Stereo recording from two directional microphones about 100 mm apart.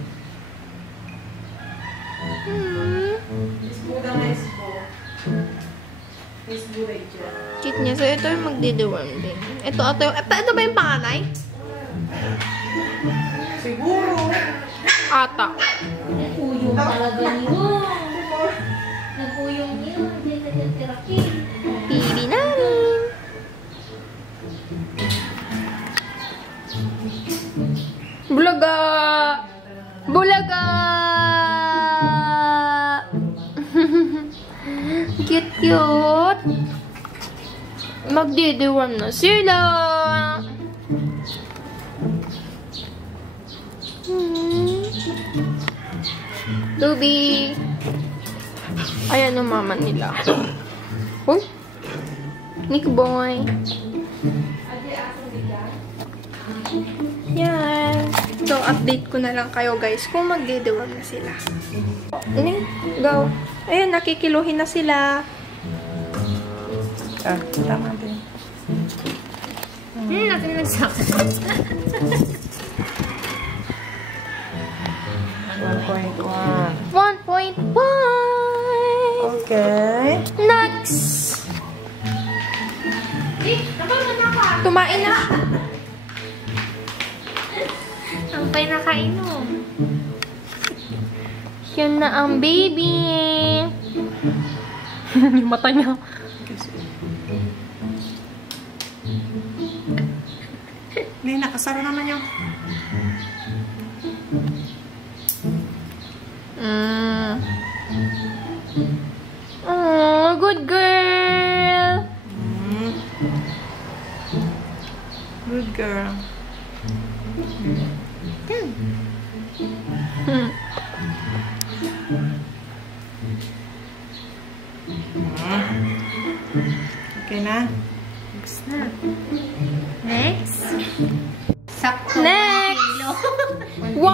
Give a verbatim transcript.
Cute niya. So, ito yung magdideworm din. Ito, ito yung... Ito ba yung panganay? Siguro. Ata. Nagpuyong talaga niyo. Nagpuyong niyo. Hindi na yung tirakin. Baby namin. Bulaga! Bulaga! Cute, cute. Magdideworm na sila. Hmm. Ruby. Ayan ang mama nila. Uy. Nick boy. Yan. So, update ko na lang kayo guys kung magdideworm na sila. Ini, go. Ayan, nakikiluhin na sila. Ah, tama din. Hmm, natin nagsakit. one point one. one point one. Okay. Next. Tumain na. Ang pa'y nakainom. Yan na ang baby. Yung mata niya. Hindi, nakasara naman yung... Mm. Oh, good girl. Mm. Good girl. Mm. Hmm. Okay na? Next na. Next. Sakto. Next.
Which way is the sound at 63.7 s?
5° left (ahead or behind).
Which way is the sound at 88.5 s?
15° left (ahead or behind).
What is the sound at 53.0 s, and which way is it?
Music, 10° left (ahead or behind).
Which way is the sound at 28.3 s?
15° left (ahead or behind).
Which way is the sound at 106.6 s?
10° right (ahead or behind).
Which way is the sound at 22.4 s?
10° left (ahead or behind).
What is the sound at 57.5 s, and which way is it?
Music, 10° left (ahead or behind).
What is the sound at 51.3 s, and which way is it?
Music, 15° left (ahead or behind).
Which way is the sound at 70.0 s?
30° right (ahead or behind).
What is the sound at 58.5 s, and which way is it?
A woman's voice, 5° left (ahead or behind).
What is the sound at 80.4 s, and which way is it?
Music, 5° right (ahead or behind).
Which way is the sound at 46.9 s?
10° left (ahead or behind).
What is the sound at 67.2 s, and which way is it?
Speech, 25° right (ahead or behind).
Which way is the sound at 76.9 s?
Centre (ahead or behind).